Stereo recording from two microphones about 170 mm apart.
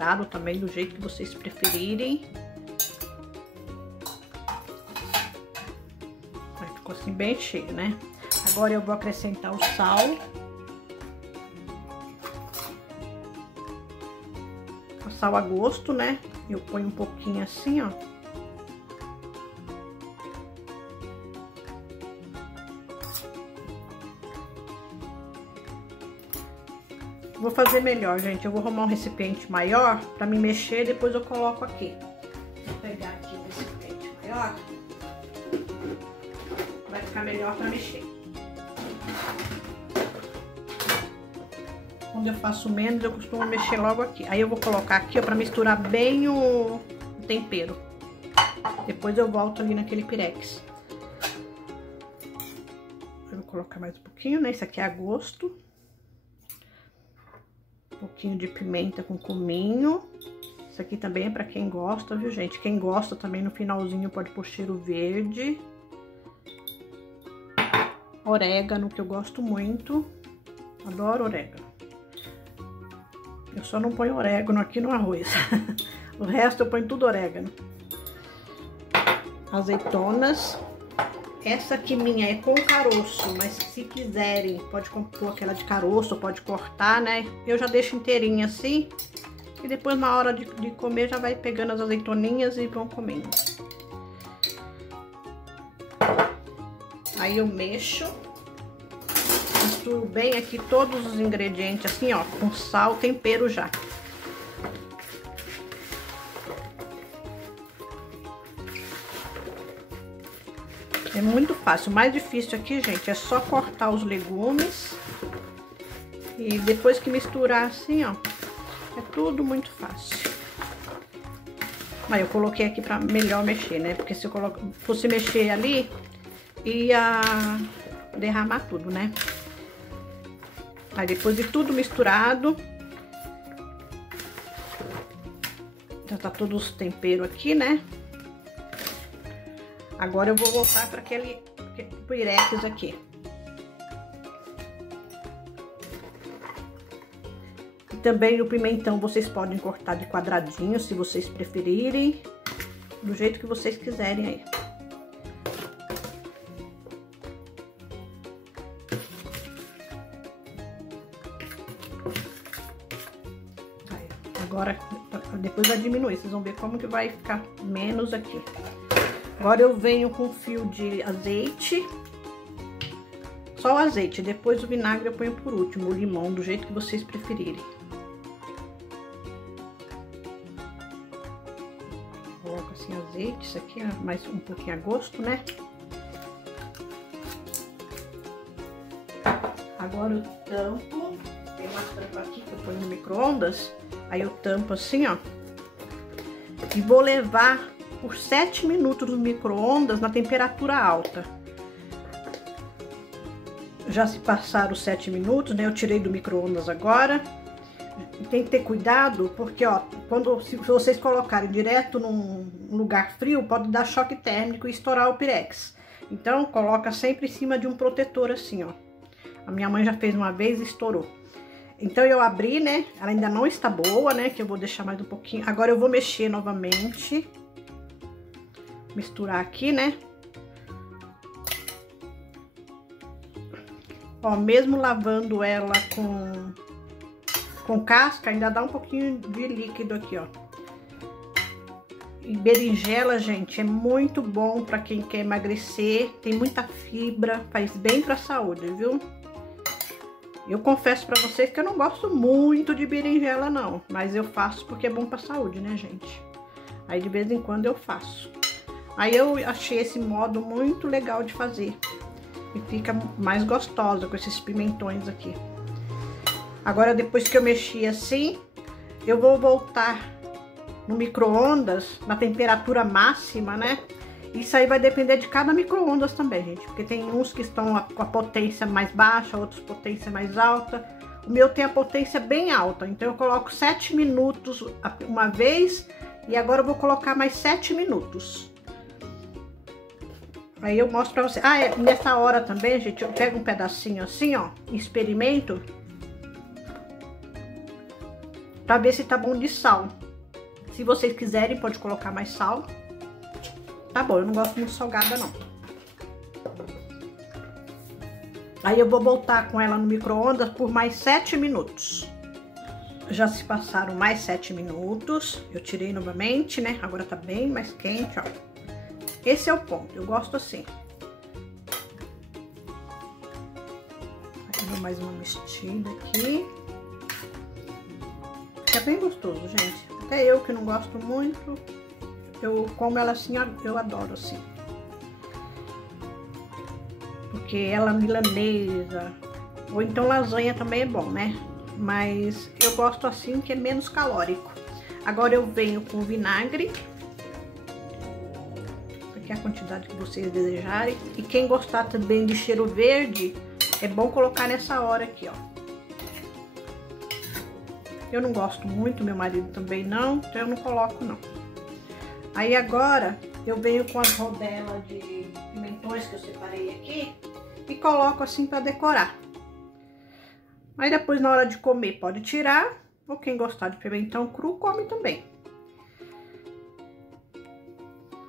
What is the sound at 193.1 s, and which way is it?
Speech, centre (ahead or behind).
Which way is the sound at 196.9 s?
15° left (ahead or behind).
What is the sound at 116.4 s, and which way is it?
Speech, centre (ahead or behind).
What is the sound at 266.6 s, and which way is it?
Speech, 5° left (ahead or behind).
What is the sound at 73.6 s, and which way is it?
Speech, 10° left (ahead or behind).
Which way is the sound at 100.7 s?
5° right (ahead or behind).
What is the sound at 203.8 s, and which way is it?
Speech, centre (ahead or behind).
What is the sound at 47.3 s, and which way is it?
Dishes, 5° left (ahead or behind).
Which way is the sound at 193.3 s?
10° left (ahead or behind).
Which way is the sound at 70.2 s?
Centre (ahead or behind).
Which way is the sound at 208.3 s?
10° left (ahead or behind).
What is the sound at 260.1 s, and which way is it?
Speech, centre (ahead or behind).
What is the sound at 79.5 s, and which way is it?
Speech, 35° left (ahead or behind).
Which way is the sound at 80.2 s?
20° left (ahead or behind).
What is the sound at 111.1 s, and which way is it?
Speech, centre (ahead or behind).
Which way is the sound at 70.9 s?
10° left (ahead or behind).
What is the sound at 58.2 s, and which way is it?
Speech, 20° left (ahead or behind).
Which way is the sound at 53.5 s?
20° left (ahead or behind).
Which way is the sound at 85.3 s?
35° left (ahead or behind).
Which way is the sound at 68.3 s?
30° left (ahead or behind).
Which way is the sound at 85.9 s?
15° left (ahead or behind).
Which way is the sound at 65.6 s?
Centre (ahead or behind).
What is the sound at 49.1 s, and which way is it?
Speech, 20° left (ahead or behind).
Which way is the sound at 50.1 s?
30° left (ahead or behind).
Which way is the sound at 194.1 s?
Centre (ahead or behind).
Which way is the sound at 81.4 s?
50° left (ahead or behind).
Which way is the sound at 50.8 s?
Centre (ahead or behind).